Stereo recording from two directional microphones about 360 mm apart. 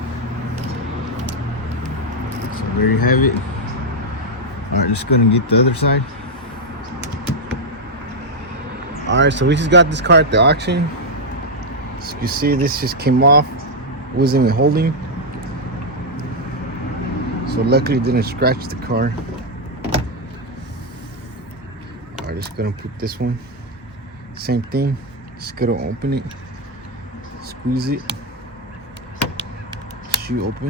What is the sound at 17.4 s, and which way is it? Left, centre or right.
Speech, right.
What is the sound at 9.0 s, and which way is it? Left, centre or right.
Speech, right.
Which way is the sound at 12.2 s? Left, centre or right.
Right.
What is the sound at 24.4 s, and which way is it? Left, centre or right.
Speech, right.